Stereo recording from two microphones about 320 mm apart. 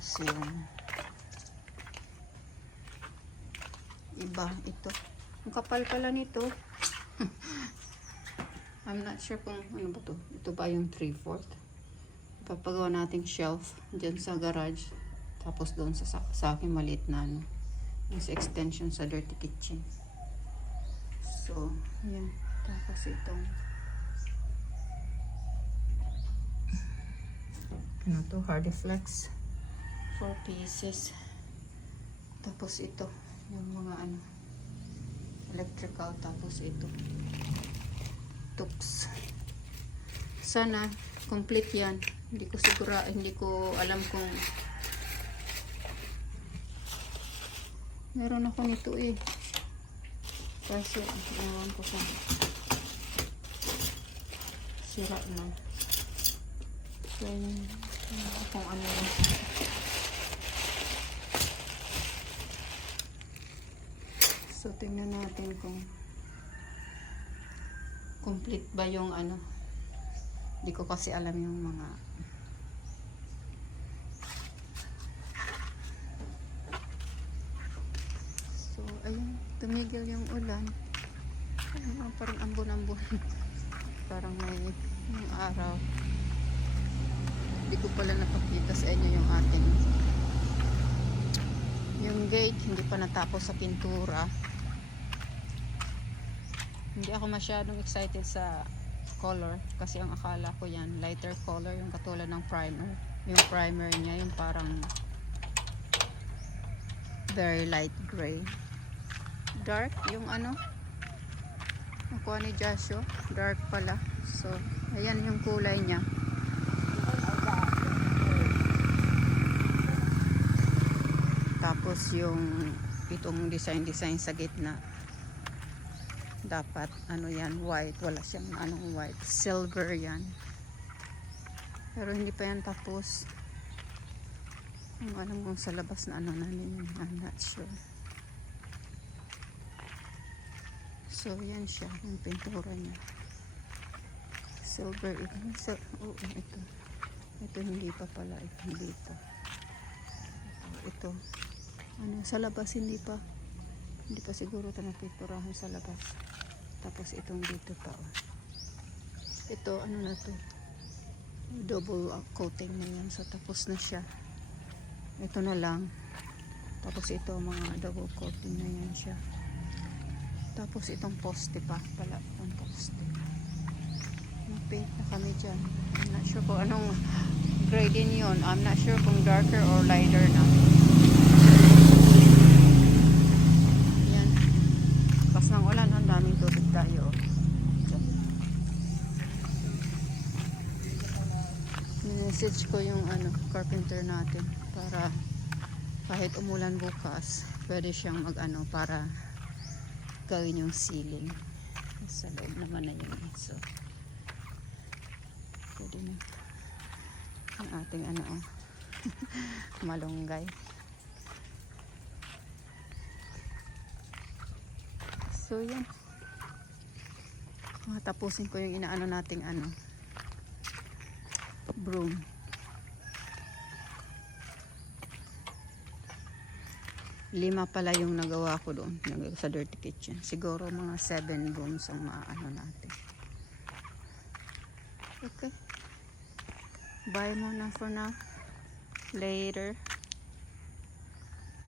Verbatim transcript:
So, yung iba, ito. Ang kapal pala nito. I'm not sure kung ano ba to. Ito ba yung three fourths? Papagawa nating shelf dyan sa garage. Tapos doon sa, sa akin maliit na ano. Yung sa extension sa dirty kitchen. So, yan. Tapos itong ano to? Hardiflex. Four pieces. Tapos ito. Yung mga ano. Electrical. Tapos ito. Tools. Sana complete yan. Hindi ko sigura, hindi ko alam kung meron ako nito eh. Kasi ewan ko kung sira na. So, kung ano lang. So, tingnan natin kung complete ba yung ano. Hindi ko kasi alam yung mga so, ayun, tumigil yung ulan. Ayun, parang ambon-ambon. Parang may yung araw. Hindi ko pala napakita sa inyo yung ating yung gate, hindi pa natapos sa pintura. Hindi ako masyadong excited sa color kasi ang akala ko yan lighter color, yung katulad ng primer. Yung primer niya yung parang very light gray. Dark yung ano nakuha ni Joshua, dark pala. So ayan yung kulay niya. Tapos yung itong design design sa gitna dapat ano yan, white. Wala siyang anong white, silver yan, pero hindi pa yan tapos. Ang alam kong sa labas na ano namin, I'm not sure. So yan siya yung pintura niya, silver. Ito, so, oh, ito ito hindi pa pala, ito dito. Ito ano sa labas hindi pa hindi pa siguro ito napinturahan sa labas. Tapos itong dito pa oh. Ito ano na to, double coating na yan. So tapos na siya, ito na lang. Tapos ito mga double coating na yan siya. Tapos itong poste pa pala, itong poste mag-paint na kami dyan. I'm not sure kung anong grade din yun. I'm not sure kung darker or lighter na. Ng ulan, ang daming tubig tayo. Message ko yung ano, carpenter natin para kahit umulan bukas, pwede siyang mag ano para gawin yung ceiling. Sa loob naman na yun. So, pwede na ang ating ano oh, malunggay. So yan, matapusin ko yung inaano nating ano broom. Lima pala yung nagawa ko doon sa dirty kitchen. Siguro mga seven brooms ang maano natin. Okay, bye muna for now. Later.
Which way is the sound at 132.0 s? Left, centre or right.
Centre.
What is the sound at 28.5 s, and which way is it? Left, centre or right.
A woman's voice, centre.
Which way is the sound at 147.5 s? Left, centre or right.
Centre.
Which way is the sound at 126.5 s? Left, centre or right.
Centre.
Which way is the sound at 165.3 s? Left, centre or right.
Centre.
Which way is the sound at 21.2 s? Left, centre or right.
Centre.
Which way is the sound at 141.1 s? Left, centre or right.
Centre.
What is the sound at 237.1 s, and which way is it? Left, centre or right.
Speech, centre.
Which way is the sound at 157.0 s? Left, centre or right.
Centre.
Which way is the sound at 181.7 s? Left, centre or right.
Centre.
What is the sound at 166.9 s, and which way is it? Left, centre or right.
Speech, centre.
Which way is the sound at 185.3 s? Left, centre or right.
Centre.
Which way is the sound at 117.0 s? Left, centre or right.
Centre.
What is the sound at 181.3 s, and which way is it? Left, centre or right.
Vehicle, centre.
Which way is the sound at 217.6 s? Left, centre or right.
Centre.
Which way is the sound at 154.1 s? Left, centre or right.
Centre.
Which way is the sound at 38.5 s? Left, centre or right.
Centre.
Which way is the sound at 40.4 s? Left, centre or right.
Centre.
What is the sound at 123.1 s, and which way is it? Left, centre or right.
Speech, centre.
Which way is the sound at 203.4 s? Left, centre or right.
Centre.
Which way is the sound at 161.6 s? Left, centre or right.
Centre.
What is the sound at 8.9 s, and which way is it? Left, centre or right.
A woman's voice, centre.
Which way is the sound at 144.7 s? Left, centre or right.
Centre.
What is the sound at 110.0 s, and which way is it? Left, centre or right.
Speech, centre.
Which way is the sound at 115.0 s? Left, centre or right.
Centre.